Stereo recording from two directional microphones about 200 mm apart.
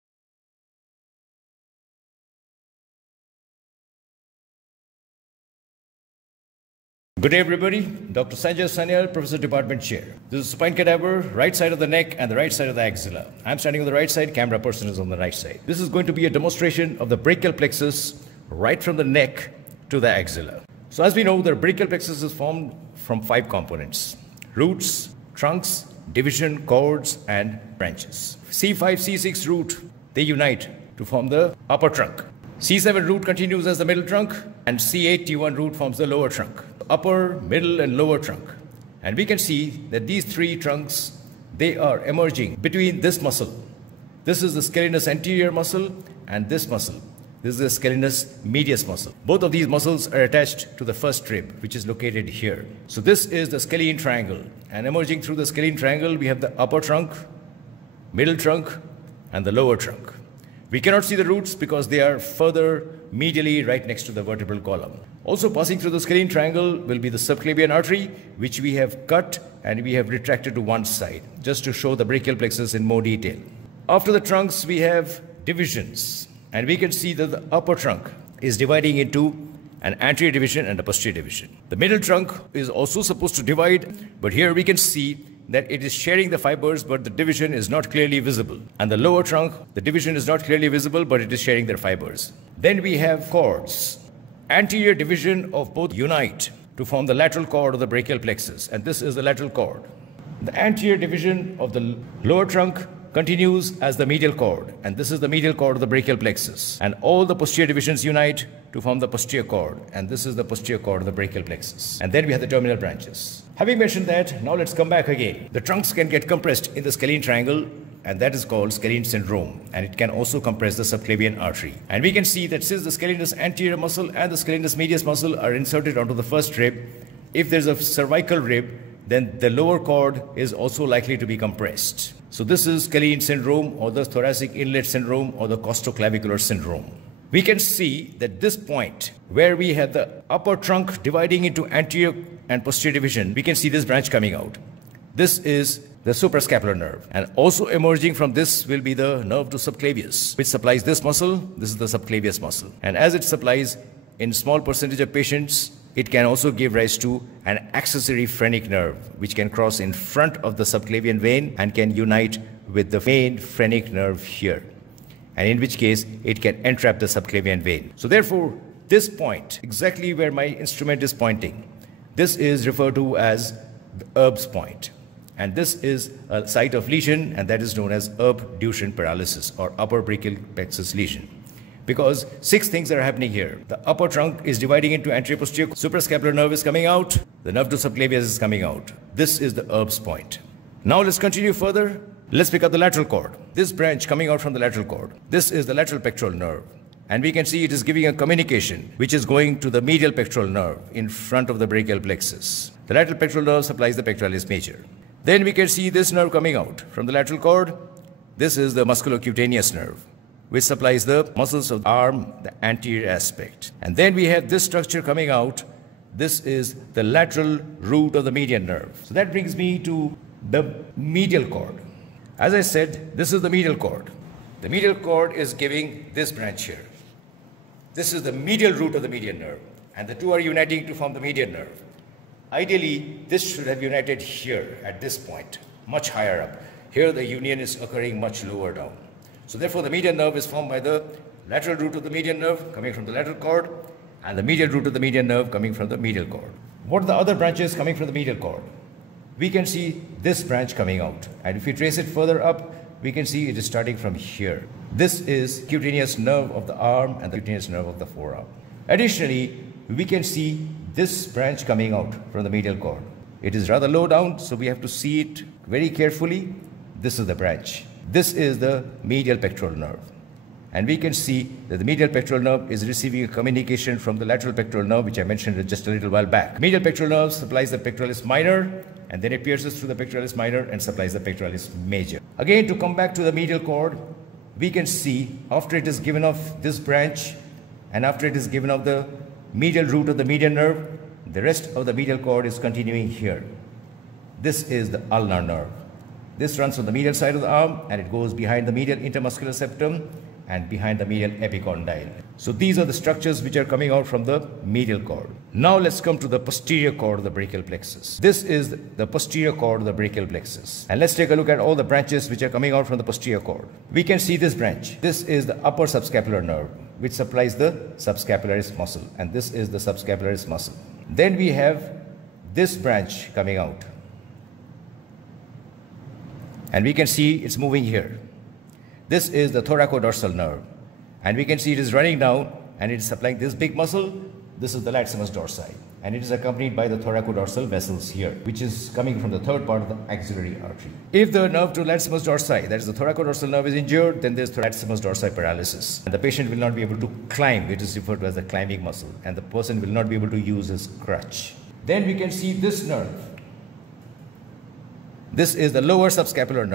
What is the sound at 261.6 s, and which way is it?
A man's voice, 35° right (ahead or behind).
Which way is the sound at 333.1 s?
45° right (ahead or behind).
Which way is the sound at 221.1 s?
50° right (ahead or behind).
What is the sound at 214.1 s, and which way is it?
A man's voice, 55° right (ahead or behind).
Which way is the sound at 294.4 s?
45° right (ahead or behind).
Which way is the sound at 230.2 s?
50° right (ahead or behind).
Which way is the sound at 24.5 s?
55° right (ahead or behind).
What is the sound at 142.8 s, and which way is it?
A man's voice, 50° right (ahead or behind).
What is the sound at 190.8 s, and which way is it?
A man's voice, 45° right (ahead or behind).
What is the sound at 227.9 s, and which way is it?
A man's voice, 50° right (ahead or behind).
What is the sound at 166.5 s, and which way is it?
A man's voice, 50° right (ahead or behind).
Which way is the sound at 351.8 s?
30° right (ahead or behind).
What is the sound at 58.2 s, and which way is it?
A man's voice, 50° right (ahead or behind).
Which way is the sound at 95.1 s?
45° right (ahead or behind).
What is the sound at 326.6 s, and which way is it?
A man's voice, 45° right (ahead or behind).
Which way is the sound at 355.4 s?
50° right (ahead or behind).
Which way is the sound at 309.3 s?
40° right (ahead or behind).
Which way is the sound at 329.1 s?
45° right (ahead or behind).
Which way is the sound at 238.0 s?
50° right (ahead or behind).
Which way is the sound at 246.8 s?
40° right (ahead or behind).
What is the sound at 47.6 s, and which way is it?
A man's voice, 55° right (ahead or behind).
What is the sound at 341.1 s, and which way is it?
A man's voice, 50° right (ahead or behind).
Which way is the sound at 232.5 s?
45° right (ahead or behind).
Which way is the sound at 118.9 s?
45° right (ahead or behind).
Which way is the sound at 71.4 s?
55° right (ahead or behind).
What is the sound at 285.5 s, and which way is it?
A man's voice, 45° right (ahead or behind).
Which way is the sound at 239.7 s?
50° right (ahead or behind).